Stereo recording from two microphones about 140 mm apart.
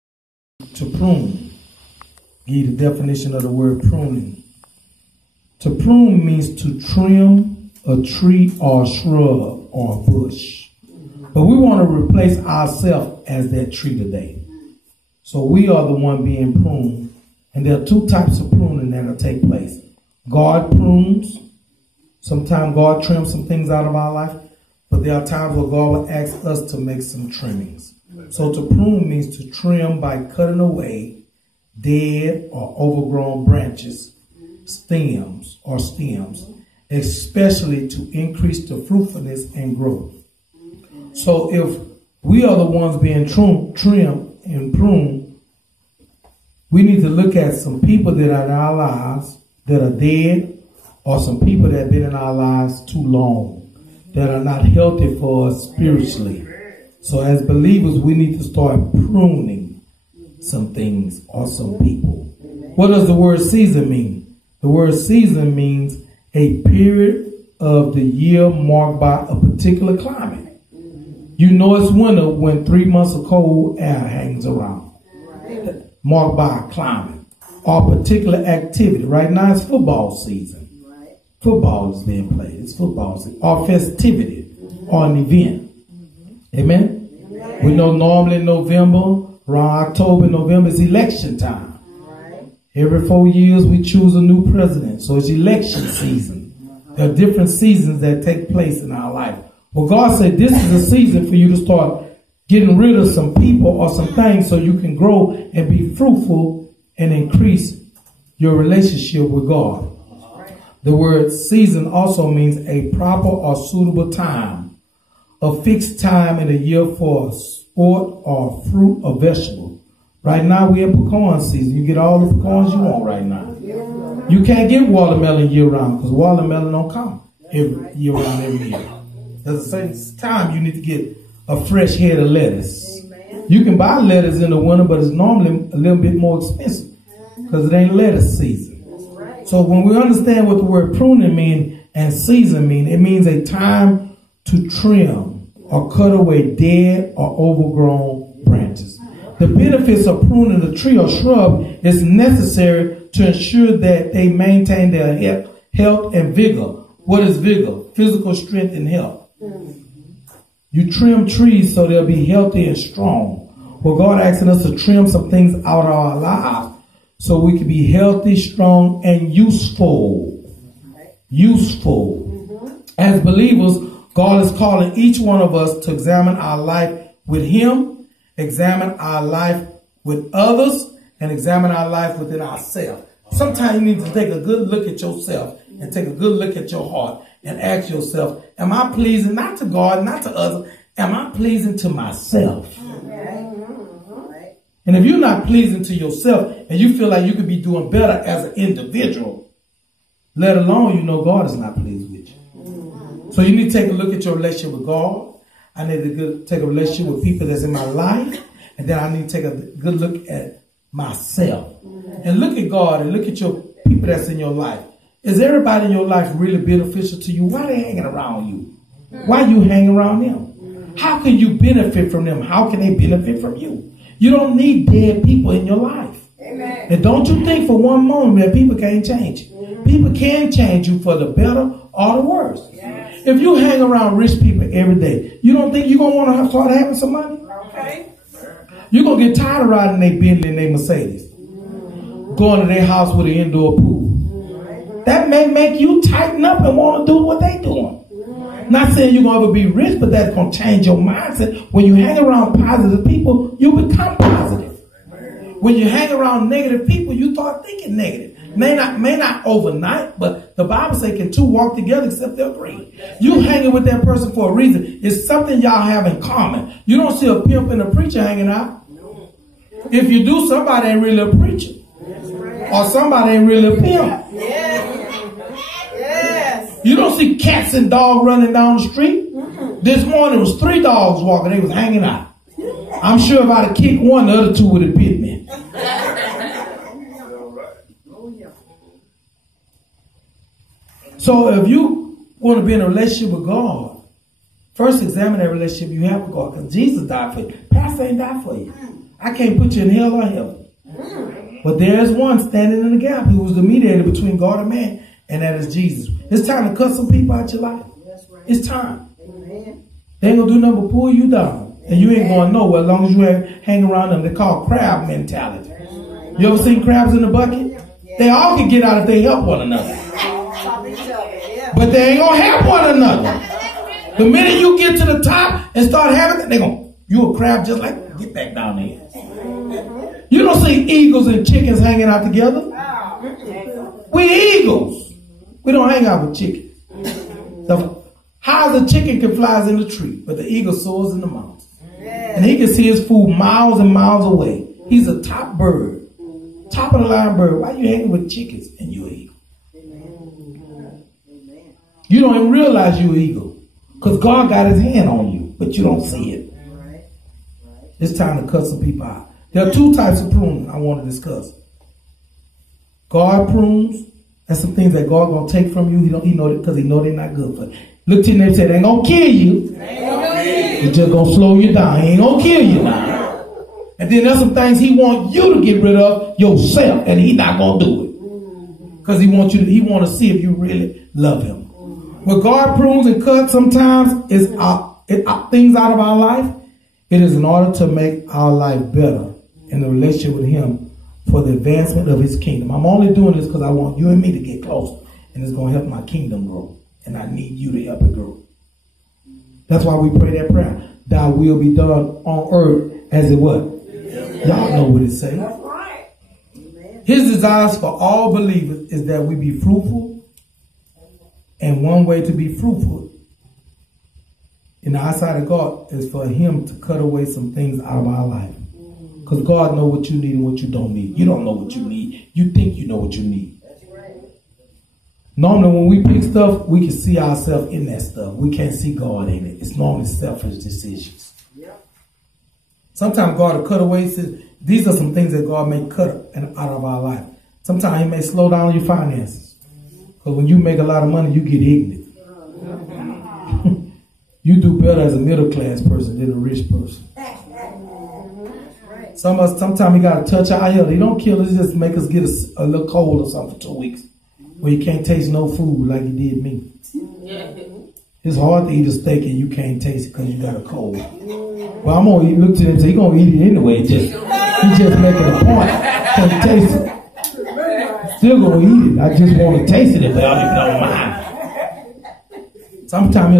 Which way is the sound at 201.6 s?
60° left (ahead or behind).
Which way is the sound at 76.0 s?
55° left (ahead or behind).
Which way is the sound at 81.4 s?
60° left (ahead or behind).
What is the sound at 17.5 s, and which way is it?
Speech, 55° left (ahead or behind).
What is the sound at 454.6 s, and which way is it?
A man's voice, 55° left (ahead or behind).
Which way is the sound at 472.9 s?
55° left (ahead or behind).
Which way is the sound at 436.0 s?
55° left (ahead or behind).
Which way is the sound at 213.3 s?
55° left (ahead or behind).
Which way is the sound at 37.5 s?
55° left (ahead or behind).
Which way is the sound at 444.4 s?
55° left (ahead or behind).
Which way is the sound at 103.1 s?
55° left (ahead or behind).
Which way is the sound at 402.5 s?
55° left (ahead or behind).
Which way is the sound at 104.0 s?
60° left (ahead or behind).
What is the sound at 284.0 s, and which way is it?
Speech, 55° left (ahead or behind).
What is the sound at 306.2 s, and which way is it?
A woman's voice, 55° left (ahead or behind).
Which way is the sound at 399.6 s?
60° left (ahead or behind).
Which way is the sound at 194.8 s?
60° left (ahead or behind).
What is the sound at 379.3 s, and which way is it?
Speech, 60° left (ahead or behind).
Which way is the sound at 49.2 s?
60° left (ahead or behind).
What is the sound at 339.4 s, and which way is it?
Speech, 60° left (ahead or behind).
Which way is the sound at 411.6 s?
60° left (ahead or behind).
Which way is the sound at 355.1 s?
60° left (ahead or behind).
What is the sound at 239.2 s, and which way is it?
A woman's voice, 60° left (ahead or behind).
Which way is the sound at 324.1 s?
50° left (ahead or behind).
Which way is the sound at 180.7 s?
60° left (ahead or behind).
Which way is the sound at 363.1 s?
60° left (ahead or behind).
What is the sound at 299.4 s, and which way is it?
Speech, 60° left (ahead or behind).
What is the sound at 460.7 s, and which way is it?
A man's voice, 65° left (ahead or behind).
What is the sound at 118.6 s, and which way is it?
Speech, 60° left (ahead or behind).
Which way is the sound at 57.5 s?
55° left (ahead or behind).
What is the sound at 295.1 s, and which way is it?
Speech, 60° left (ahead or behind).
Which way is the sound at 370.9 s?
60° left (ahead or behind).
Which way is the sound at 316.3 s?
55° left (ahead or behind).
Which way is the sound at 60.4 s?
60° left (ahead or behind).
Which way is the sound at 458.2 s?
60° left (ahead or behind).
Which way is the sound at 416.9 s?
55° left (ahead or behind).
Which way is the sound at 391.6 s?
55° left (ahead or behind).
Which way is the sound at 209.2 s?
60° left (ahead or behind).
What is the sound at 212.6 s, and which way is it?
Speech, 55° left (ahead or behind).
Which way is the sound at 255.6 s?
55° left (ahead or behind).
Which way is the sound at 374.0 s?
55° left (ahead or behind).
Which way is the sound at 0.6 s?
55° left (ahead or behind).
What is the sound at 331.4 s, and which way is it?
Speech, 60° left (ahead or behind).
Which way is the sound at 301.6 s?
60° left (ahead or behind).